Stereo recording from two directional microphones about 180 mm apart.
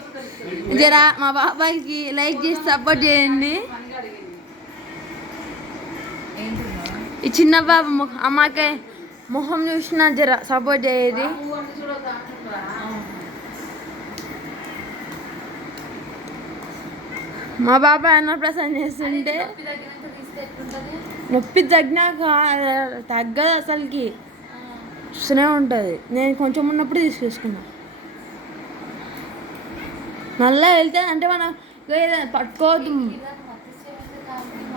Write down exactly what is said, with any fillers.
జరా మా బాబాయ్కి లైక్ చేసి సపోర్ట్ చేయండి. ఈ చిన్న బాబు అమ్మకే మొహం చూసినా జర సపోర్ట్ చేయండి. మా బాబాయ్ అన్నప్రసాదం చేస్తుంటే నొప్పి తగ్గినాక తగ్గదు అసలుకి, వస్తూనే ఉంటుంది. నేను కొంచెం ఉన్నప్పుడు తీసుకొచ్చుకున్నా. నల్ల వెళ్తే అంటే మనం పట్టుకోవద్దు.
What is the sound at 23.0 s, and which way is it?
A woman's voice, 35° right (ahead or behind).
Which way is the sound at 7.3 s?
Centre (ahead or behind).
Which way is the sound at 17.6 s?
25° right (ahead or behind).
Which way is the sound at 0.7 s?
25° right (ahead or behind).